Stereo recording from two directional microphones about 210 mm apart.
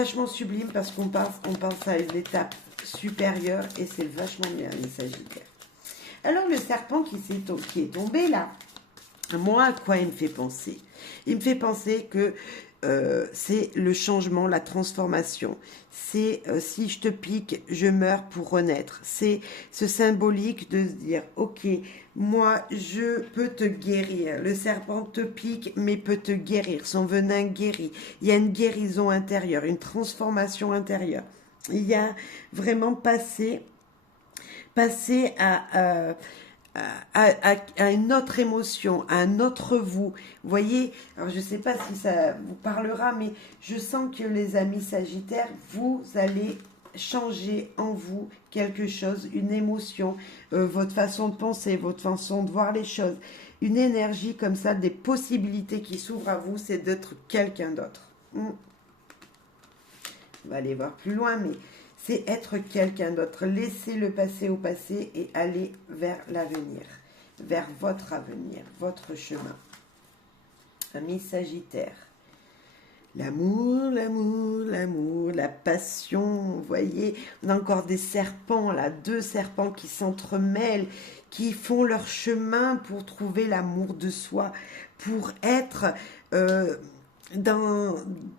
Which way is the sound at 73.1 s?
50° left (ahead or behind).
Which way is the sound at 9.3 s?
50° left (ahead or behind).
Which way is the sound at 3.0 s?
50° left (ahead or behind).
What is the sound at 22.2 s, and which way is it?
Speech, 50° left (ahead or behind).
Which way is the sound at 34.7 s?
45° left (ahead or behind).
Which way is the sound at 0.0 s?
50° left (ahead or behind).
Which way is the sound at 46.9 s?
50° left (ahead or behind).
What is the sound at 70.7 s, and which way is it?
Speech, 45° left (ahead or behind).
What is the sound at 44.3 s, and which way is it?
Speech, 50° left (ahead or behind).